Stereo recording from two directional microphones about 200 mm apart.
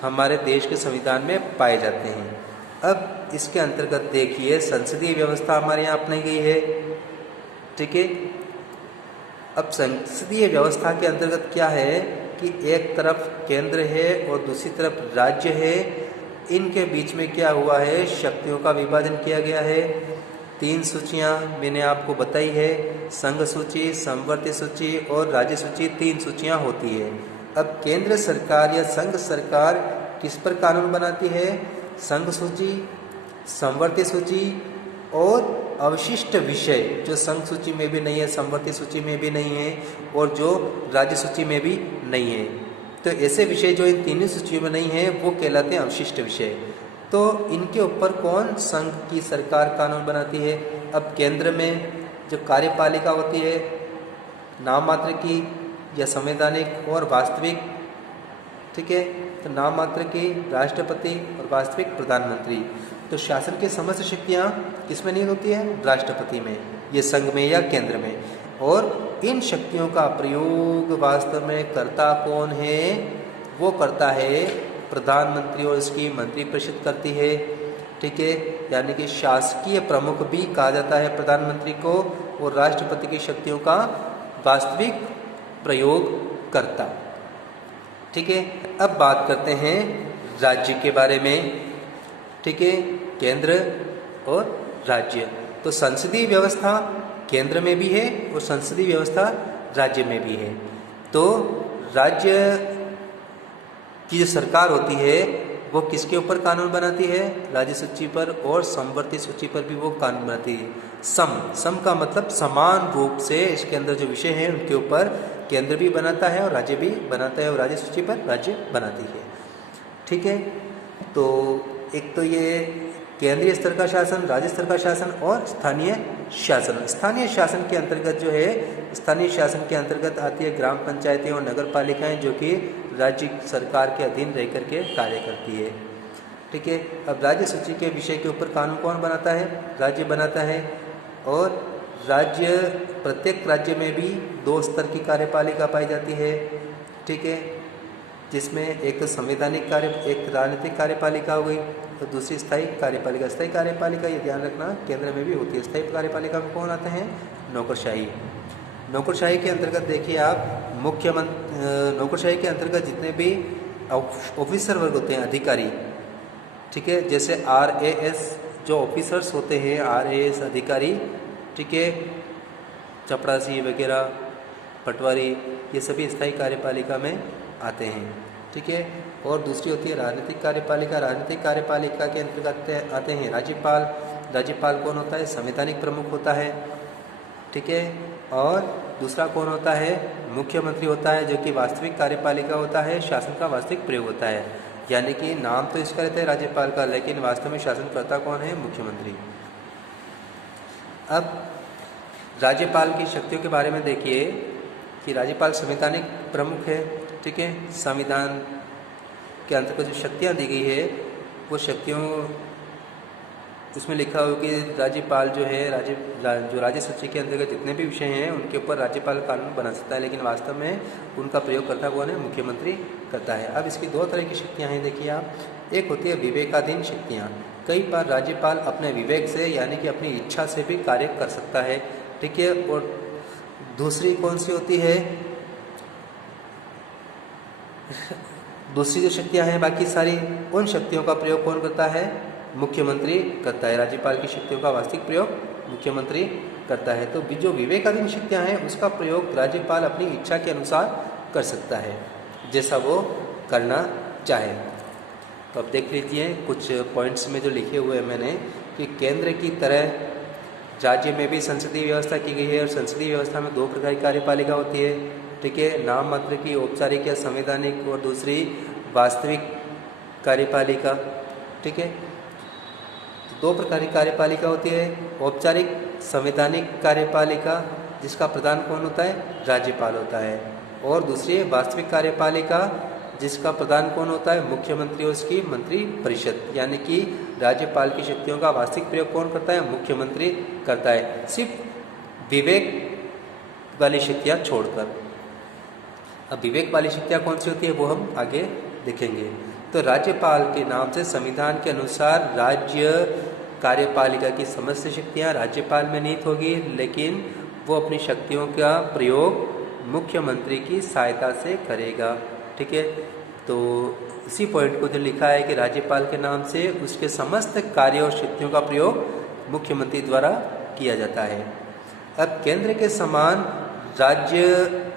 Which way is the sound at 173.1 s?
10° left (ahead or behind).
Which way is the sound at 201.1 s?
15° left (ahead or behind).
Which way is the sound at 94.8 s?
15° left (ahead or behind).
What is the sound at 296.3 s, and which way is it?
A man's voice, 15° left (ahead or behind).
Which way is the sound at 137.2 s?
15° left (ahead or behind).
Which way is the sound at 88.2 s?
15° left (ahead or behind).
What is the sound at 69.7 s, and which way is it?
A man's voice, 20° left (ahead or behind).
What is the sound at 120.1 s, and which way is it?
A man's voice, 15° left (ahead or behind).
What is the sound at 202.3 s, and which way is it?
A man's voice, 15° left (ahead or behind).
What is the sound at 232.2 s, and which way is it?
A man's voice, 15° left (ahead or behind).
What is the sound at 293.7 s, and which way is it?
A man's voice, 15° left (ahead or behind).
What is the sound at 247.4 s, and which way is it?
A man's voice, 20° left (ahead or behind).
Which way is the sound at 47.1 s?
20° left (ahead or behind).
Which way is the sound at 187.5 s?
15° left (ahead or behind).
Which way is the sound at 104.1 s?
15° left (ahead or behind).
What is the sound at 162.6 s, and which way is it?
A man's voice, 15° left (ahead or behind).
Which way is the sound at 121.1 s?
15° left (ahead or behind).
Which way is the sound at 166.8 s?
15° left (ahead or behind).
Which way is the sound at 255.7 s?
10° left (ahead or behind).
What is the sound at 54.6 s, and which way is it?
A woman's voice, 20° left (ahead or behind).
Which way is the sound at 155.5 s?
15° left (ahead or behind).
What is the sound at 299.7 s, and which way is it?
A man's voice, 15° left (ahead or behind).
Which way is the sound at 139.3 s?
15° left (ahead or behind).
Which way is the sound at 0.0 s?
15° left (ahead or behind).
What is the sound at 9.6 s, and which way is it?
A man's voice, 15° left (ahead or behind).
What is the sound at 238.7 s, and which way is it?
A man's voice, 20° left (ahead or behind).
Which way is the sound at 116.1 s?
15° left (ahead or behind).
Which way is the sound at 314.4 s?
10° left (ahead or behind).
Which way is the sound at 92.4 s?
15° left (ahead or behind).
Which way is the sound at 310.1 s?
10° left (ahead or behind).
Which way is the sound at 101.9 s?
15° left (ahead or behind).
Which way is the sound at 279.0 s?
15° left (ahead or behind).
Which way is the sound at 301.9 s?
15° left (ahead or behind).